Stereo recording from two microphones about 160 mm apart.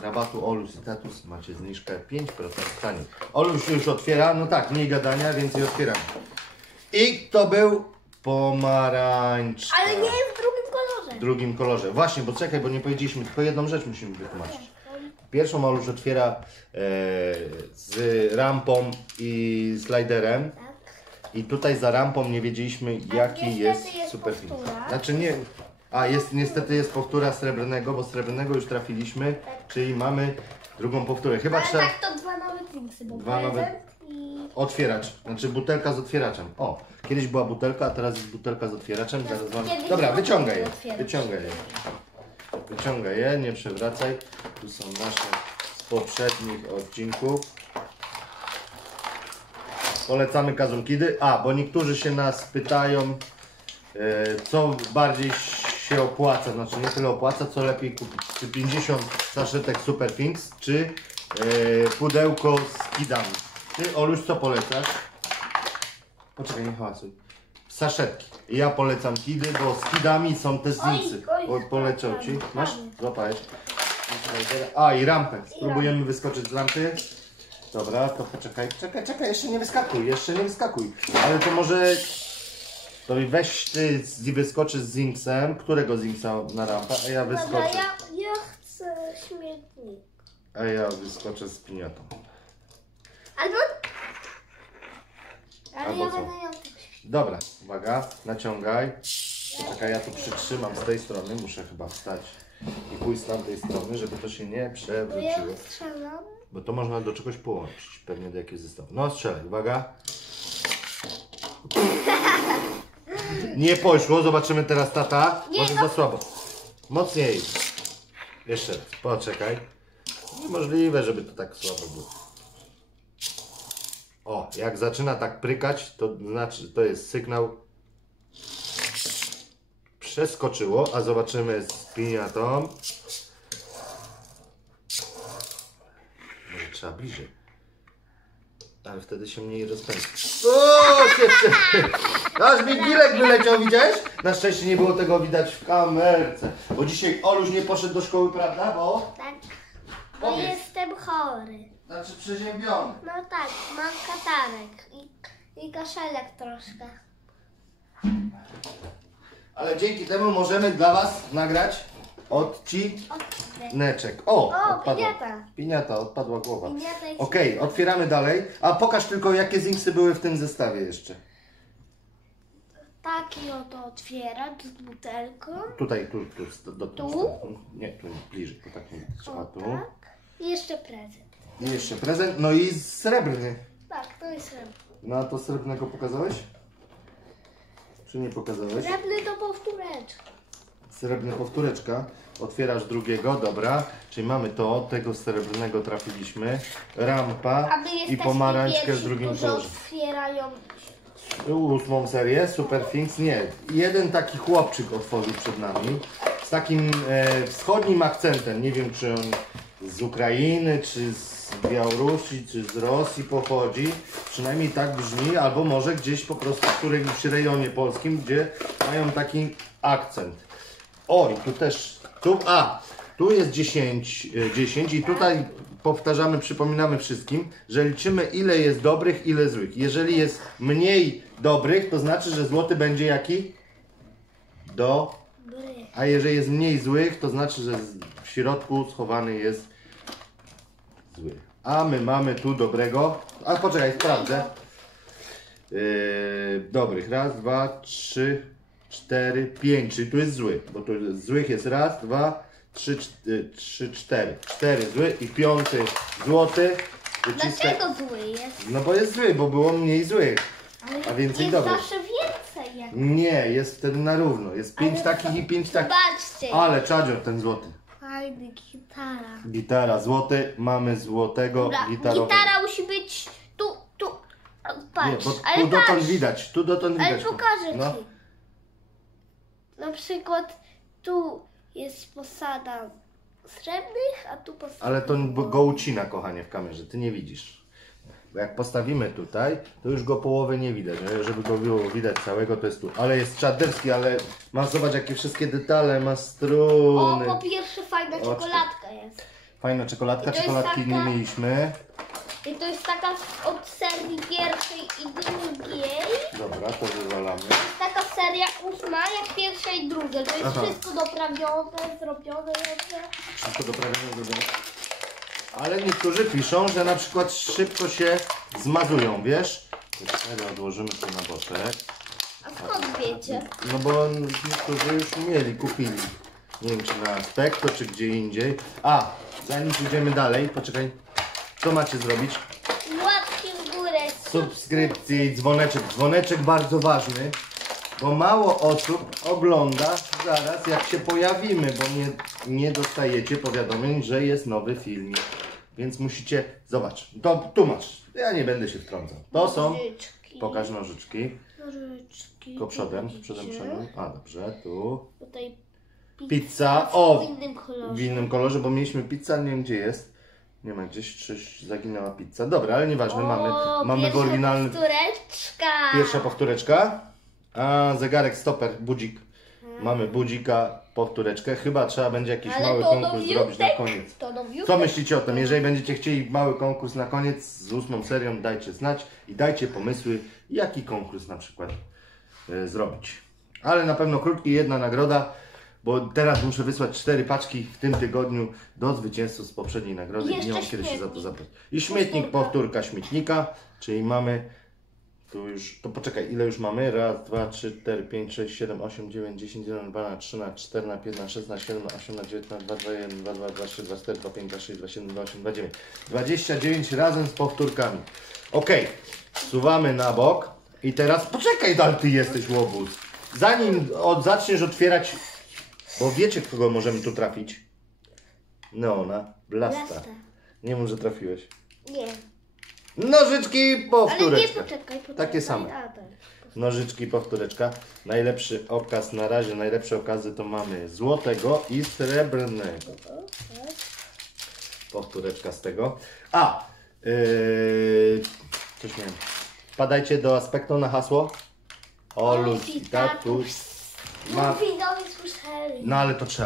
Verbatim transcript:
rabatu Olus i Tatus macie zniżkę pięć procent taniej. Olus już otwiera, no tak, mniej gadania, więcej otwieram. I to był pomarańczka. Ale nie w drugim kolorze. W drugim kolorze. Właśnie, bo czekaj, bo nie powiedzieliśmy, tylko jedną rzecz musimy wytłumaczyć. Pierwszą Olus otwiera e, z rampą i sliderem. Tak. I tutaj za rampą nie wiedzieliśmy, jaki jest, jest super film. Znaczy nie... A, jest, niestety jest powtóra srebrnego, bo srebrnego już trafiliśmy, tak. Czyli mamy drugą powtórę. Chyba ale trzeba... tak to dwa nowe drinksy, bo dwa nowe... i... Otwieracz, znaczy butelka z otwieraczem. O, kiedyś była butelka, a teraz jest butelka z otwieraczem. Teraz wam... Dobra, wyciągaj je, wyciągaj je. Wyciągaj je, nie przewracaj. Tu są nasze z poprzednich odcinków. Polecamy Kazum Kidy. A, bo niektórzy się nas pytają, co bardziej się opłaca, znaczy nie tyle opłaca, co lepiej kupić. Czy pięćdziesiąt saszetek Super Things, czy yy, pudełko z kidami. Ty, Oluś, co polecasz? Poczekaj, nie hałasuj. Saszetki. Ja polecam kidy, bo z kidami są te znicy. Poleciał ci. Masz? Złapałeś. A, i rampę. Spróbujemy wyskoczyć z lampy. Dobra, to poczekaj. Czekaj, czekaj, jeszcze nie wyskakuj, jeszcze nie wyskakuj. Ale to może... To weź ty i wyskoczysz z Zinksem. Którego Zinksa na rampę? A ja wyskoczę. Dobra, ja, ja chcę śmietnik. A ja wyskoczę z piniatą. Albo... Ale Albo ja co? Będę ją... Dobra, uwaga, naciągaj. Poczekaj, ja tu przytrzymam z tej strony. Muszę chyba wstać i pójść z tamtej strony, żeby to się nie przewróciło. Ja strzelam. Bo to można do czegoś połączyć. Pewnie do jakiegoś zestawu. No strzelaj, uwaga. Nie poszło, zobaczymy teraz tata. Może za słabo. Mocniej. Jeszcze raz, poczekaj. Niemożliwe, żeby to tak słabo było. O, jak zaczyna tak prykać, to znaczy, to jest sygnał. Przeskoczyło, a zobaczymy z piniatą. Może trzeba bliżej. Ale wtedy się mniej rozpędzi. O, aż mi gilek wyleciał, widziałeś? Na szczęście nie było tego widać w kamerce. Bo dzisiaj Oluś nie poszedł do szkoły, prawda? Bo... Tak. Bo Powiedz. Jestem chory. Znaczy przeziębiony. No tak, mam katarek i, i kaszelek troszkę. Ale dzięki temu możemy dla was nagrać odcineczek. O, o odpadła. Piniata. Piniata, odpadła głowa. Okej, okay, otwieramy dalej. A pokaż tylko, jakie Zinksy były w tym zestawie jeszcze. Taki oto otwieracz z butelką. Tutaj, tu, tu, do, tu? tu? Nie, tu bliżej, to tak nie trzeba tu. Tak. I jeszcze prezent. I jeszcze prezent, no i srebrny. Tak, to jest srebrny. No a to srebrnego pokazałeś? Czy nie pokazałeś? Srebrny to powtóreczka. Srebrny powtóreczka. Otwierasz drugiego, dobra. Czyli mamy to, tego srebrnego trafiliśmy. Rampa i pomarańczkę w drugim kolorze. Otwierają ósmą serię, Super Things. Nie, jeden taki chłopczyk otworzył przed nami. Z takim e, wschodnim akcentem. Nie wiem, czy on z Ukrainy, czy z Białorusi, czy z Rosji pochodzi. Przynajmniej tak brzmi, albo może gdzieś po prostu w którymś rejonie polskim, gdzie mają taki akcent. O, i tu też, tu, a, tu jest dziesięć, dziesięć i tutaj powtarzamy, przypominamy wszystkim, że liczymy, ile jest dobrych, ile złych. Jeżeli jest mniej dobrych, to znaczy, że złoty będzie jaki? do... A jeżeli jest mniej złych, to znaczy, że w środku schowany jest zły. A my mamy tu dobrego... A poczekaj, sprawdzę. Yy, dobrych. Raz, dwa, trzy, cztery, pięć. Czyli tu jest zły. Bo tu złych jest raz, dwa, trzy, cztery, trzy, cztery. Cztery zły i piąty złoty. Wyciska... Dlaczego zły jest? No bo jest zły, bo było mniej złych. Ale a więcej jest dobrych. Zawsze więcej. Jak... Nie, jest wtedy na równo. Jest pięć ale takich to... i pięć takich. Zobaczcie. Ale czadzior ten złoty. Fajny, gitara. Gitara, złoty. Mamy złotego gitarowego. Gitara musi być tu, tu. Patrz, nie, bo ale tu patrz. dotąd widać, tu dotąd widać. Ale pokażę no. ci. Na przykład tu jest posada srebrnych, a tu posada... Ale to go ucina, kochanie, w kamerze, ty nie widzisz. Bo jak postawimy tutaj, to już go połowy nie widać. Żeby go było widać całego, to jest tu. Ale jest czaderski, ale masz, zobacz jakie wszystkie detale, ma struny. O, po pierwsze fajna czekoladka jest. Fajna czekoladka, czekoladki taka... nie mieliśmy. I to jest taka od serii pierwszej i drugiej. Dobra, to wywalamy. To jest taka seria ósma, jak pierwsza i druga. To jest Aha. wszystko doprawione, zrobione dobrze. Wszystko doprawione, zrobione. Ale niektórzy piszą, że na przykład szybko się zmazują, wiesz? Serio, odłożymy to na boczek. A skąd wiecie? No bo niektórzy już mieli, kupili. Nie wiem, czy na Spekto, czy gdzie indziej. A, zanim pójdziemy dalej, poczekaj. Co macie zrobić? Łapki w górę. Subskrypcje i dzwoneczek. Dzwoneczek bardzo ważny, bo mało osób ogląda zaraz jak się pojawimy, bo nie, nie dostajecie powiadomień, że jest nowy filmik. Więc musicie... Zobacz, to, tu masz. Ja nie będę się wtrącał. To są... Nożyczki. Pokaż nożyczki. Nożyczki. Tylko przodem, przodem, przodem. A, dobrze, tu. Tutaj pizza. O, w innym kolorze. W innym kolorze, bo mieliśmy pizzę, nie wiem gdzie jest. Nie ma gdzieś, czy zaginęła pizza. Dobra, ale nieważne, o, mamy, mamy w oryginalny... powtóreczka. Pierwsza powtóreczka. A, zegarek, stoper, budzik. Hmm. Mamy budzika, powtóreczkę. Chyba trzeba będzie jakiś ale mały konkurs zrobić na koniec. Co myślicie o tym? Jeżeli będziecie chcieli mały konkurs na koniec z ósmą serią, dajcie znać i dajcie pomysły, jaki konkurs na przykład y, zrobić. Ale na pewno krótki, jedna nagroda. Bo teraz muszę wysłać cztery paczki w tym tygodniu do zwycięzców z poprzedniej nagrody i nie mam kiedy się za to zapłacić. I śmietnik, powtórka śmietnika, czyli mamy tu już, to poczekaj, ile już mamy? Raz, dwa, trzy, cztery, pięć, sześć, siedem, osiem, dziewięć, dziesięć, jedenaście, dwanaście, trzynaście, czternaście, piętnaście, szesnaście, siedemnaście, osiemnaście, dziewiętnaście, dwadzieścia jeden, dwadzieścia dwa, dwadzieścia trzy, dwadzieścia cztery, dwadzieścia pięć, dwadzieścia sześć, dwadzieścia siedem, dwadzieścia osiem, dwadzieścia dziewięć. dwadzieścia dziewięć razem z powtórkami. Ok, suwamy na bok i teraz, poczekaj, dal ty jesteś łobuz. Zanim od, zaczniesz otwierać, bo wiecie, kogo możemy tu trafić? Neona, Blasta. Blasta. Nie mów, że trafiłeś. Nie. Nożyczki, powtóreczka. Ale nie, poczekaj, poczekaj. Takie same. A, tak. Nożyczki, powtóreczka. Najlepszy okaz na razie, najlepsze okazy to mamy złotego i srebrnego. Powtóreczka z tego. A, yy, coś miałem. Wpadajcie do Aspekto na hasło. O, Lucy, tatuś. Ma... No ale to trzeba.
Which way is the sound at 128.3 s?
Centre (ahead or behind).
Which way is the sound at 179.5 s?
5° right (ahead or behind).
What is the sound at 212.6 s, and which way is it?
Speech, 15° left (ahead or behind).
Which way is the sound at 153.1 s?
5° right (ahead or behind).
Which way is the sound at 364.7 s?
10° right (ahead or behind).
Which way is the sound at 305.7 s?
5° right (ahead or behind).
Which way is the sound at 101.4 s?
10° left (ahead or behind).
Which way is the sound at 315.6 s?
5° left (ahead or behind).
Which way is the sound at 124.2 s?
5° right (ahead or behind).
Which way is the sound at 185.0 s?
20° left (ahead or behind).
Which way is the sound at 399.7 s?
Centre (ahead or behind).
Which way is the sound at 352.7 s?
10° left (ahead or behind).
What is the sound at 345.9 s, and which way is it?
Speech, 10° left (ahead or behind).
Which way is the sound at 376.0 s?
10° left (ahead or behind).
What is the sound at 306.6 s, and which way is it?
Speech, 5° right (ahead or behind).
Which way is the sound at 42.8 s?
10° left (ahead or behind).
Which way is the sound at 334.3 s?
10° left (ahead or behind).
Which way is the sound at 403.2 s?
20° right (ahead or behind).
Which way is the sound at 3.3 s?
5° left (ahead or behind).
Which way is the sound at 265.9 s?
Centre (ahead or behind).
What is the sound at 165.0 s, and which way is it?
A child's voice, centre (ahead or behind).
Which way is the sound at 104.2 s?
5° right (ahead or behind).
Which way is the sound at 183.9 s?
Centre (ahead or behind).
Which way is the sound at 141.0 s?
Centre (ahead or behind).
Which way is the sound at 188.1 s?
20° left (ahead or behind).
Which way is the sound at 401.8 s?
20° right (ahead or behind).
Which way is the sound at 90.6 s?
10° left (ahead or behind).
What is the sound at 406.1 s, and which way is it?
Speech, 15° left (ahead or behind).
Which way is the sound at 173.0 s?
Centre (ahead or behind).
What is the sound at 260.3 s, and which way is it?
Speech, centre (ahead or behind).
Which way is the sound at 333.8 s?
5° right (ahead or behind).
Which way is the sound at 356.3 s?
5° left (ahead or behind).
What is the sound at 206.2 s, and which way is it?
Speech, 10° left (ahead or behind).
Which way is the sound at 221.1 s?
5° left (ahead or behind).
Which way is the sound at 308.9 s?
5° right (ahead or behind).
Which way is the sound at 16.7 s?
Centre (ahead or behind).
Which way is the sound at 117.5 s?
Centre (ahead or behind).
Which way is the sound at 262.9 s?
20° left (ahead or behind).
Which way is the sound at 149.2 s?
5° right (ahead or behind).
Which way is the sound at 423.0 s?
5° left (ahead or behind).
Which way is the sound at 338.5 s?
Centre (ahead or behind).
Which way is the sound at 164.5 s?
Centre (ahead or behind).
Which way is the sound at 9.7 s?
15° right (ahead or behind).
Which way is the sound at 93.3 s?
10° right (ahead or behind).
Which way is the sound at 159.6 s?
25° left (ahead or behind).